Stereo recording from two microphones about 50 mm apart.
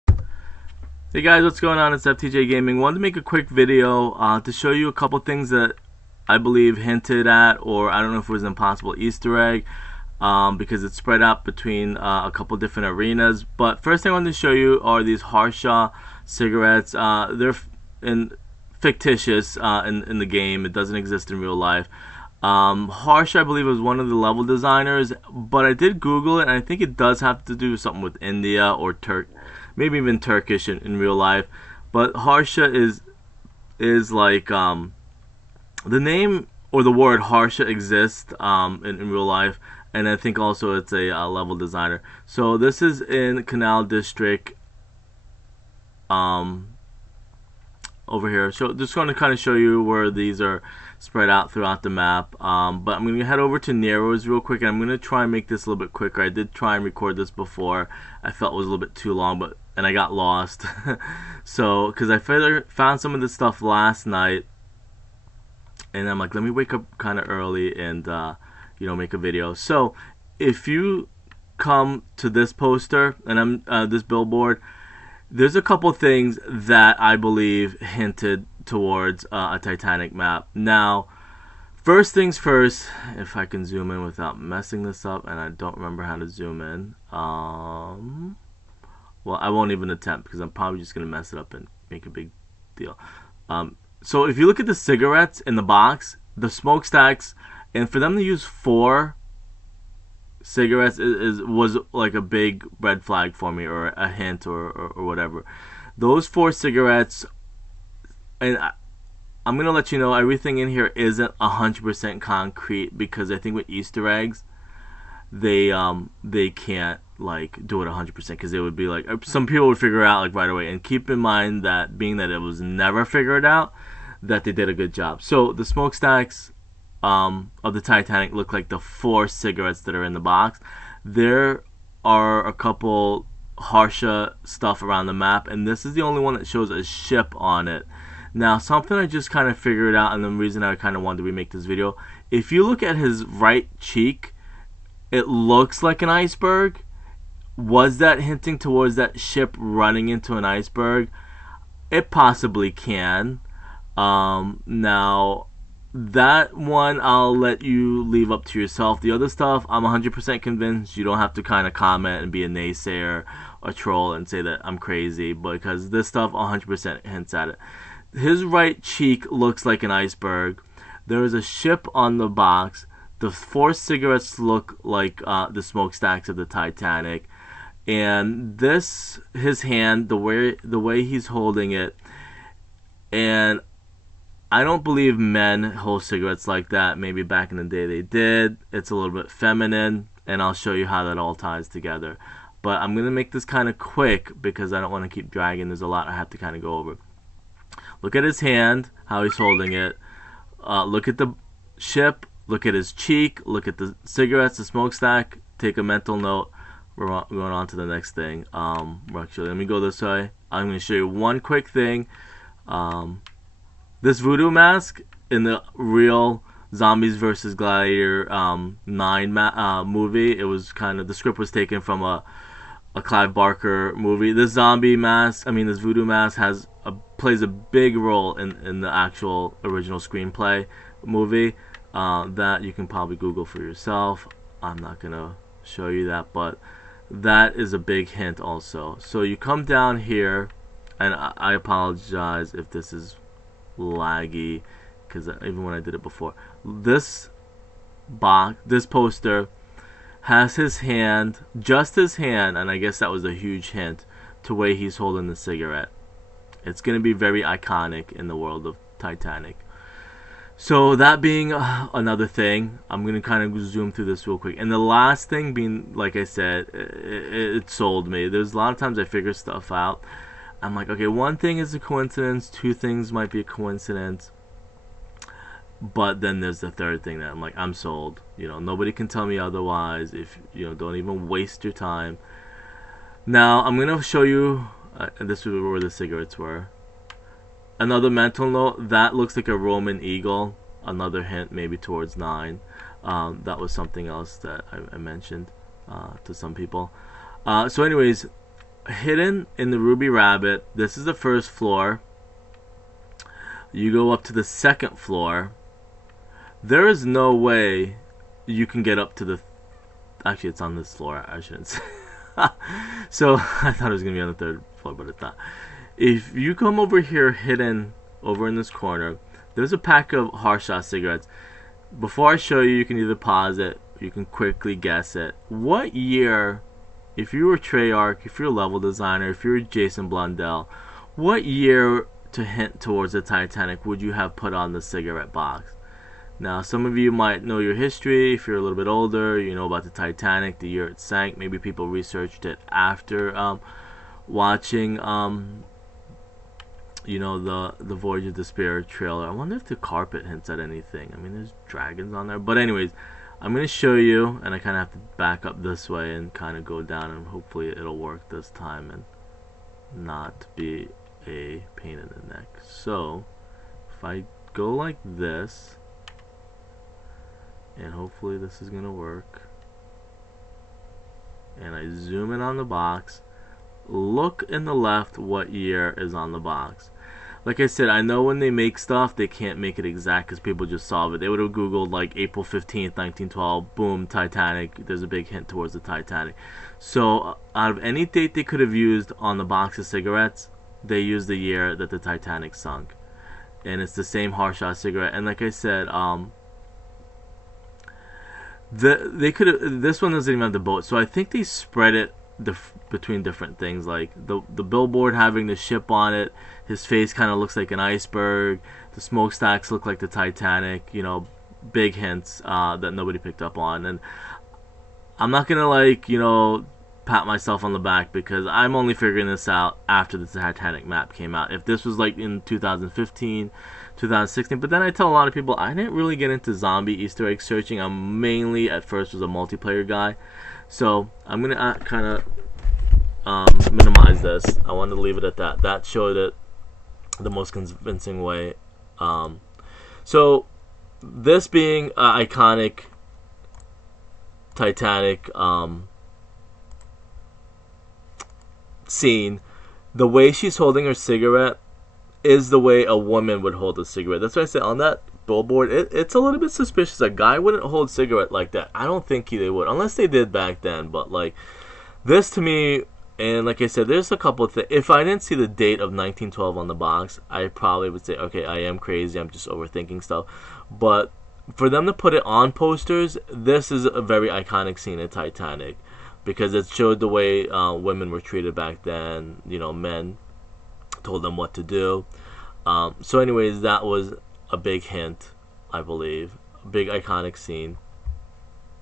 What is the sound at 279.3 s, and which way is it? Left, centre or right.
Speech, centre.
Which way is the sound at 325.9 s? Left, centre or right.
Centre.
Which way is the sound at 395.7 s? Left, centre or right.
Centre.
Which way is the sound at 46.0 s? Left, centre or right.
Centre.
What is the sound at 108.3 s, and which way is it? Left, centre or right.
Speech, centre.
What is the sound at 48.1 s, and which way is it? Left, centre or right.
Speech, centre.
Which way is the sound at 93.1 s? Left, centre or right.
Centre.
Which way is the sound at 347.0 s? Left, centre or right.
Centre.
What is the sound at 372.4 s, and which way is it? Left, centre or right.
Speech, centre.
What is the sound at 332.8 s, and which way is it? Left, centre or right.
Speech, centre.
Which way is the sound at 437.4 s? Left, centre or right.
Centre.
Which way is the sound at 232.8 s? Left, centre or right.
Centre.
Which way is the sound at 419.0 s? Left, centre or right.
Centre.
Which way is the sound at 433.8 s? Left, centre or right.
Centre.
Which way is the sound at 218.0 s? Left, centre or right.
Centre.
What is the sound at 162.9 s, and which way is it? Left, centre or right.
Speech, centre.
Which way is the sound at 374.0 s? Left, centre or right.
Centre.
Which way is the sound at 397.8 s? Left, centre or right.
Centre.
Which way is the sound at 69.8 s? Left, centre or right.
Centre.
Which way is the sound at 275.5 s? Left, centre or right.
Centre.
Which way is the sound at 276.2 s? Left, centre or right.
Centre.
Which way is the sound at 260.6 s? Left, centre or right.
Centre.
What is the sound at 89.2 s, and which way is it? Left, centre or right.
Speech, centre.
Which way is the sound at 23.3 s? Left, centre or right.
Centre.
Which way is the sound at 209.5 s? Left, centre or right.
Centre.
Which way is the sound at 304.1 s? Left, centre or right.
Centre.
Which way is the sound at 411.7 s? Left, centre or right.
Centre.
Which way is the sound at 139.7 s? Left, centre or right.
Centre.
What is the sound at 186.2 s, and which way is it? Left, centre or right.
Speech, centre.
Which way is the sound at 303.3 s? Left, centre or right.
Centre.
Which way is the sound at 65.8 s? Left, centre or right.
Centre.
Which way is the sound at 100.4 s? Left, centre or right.
Centre.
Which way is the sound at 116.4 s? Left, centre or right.
Centre.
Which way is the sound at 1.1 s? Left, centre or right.
Centre.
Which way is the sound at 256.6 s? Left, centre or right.
Centre.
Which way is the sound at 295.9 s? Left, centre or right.
Centre.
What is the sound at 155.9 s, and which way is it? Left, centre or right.
Speech, centre.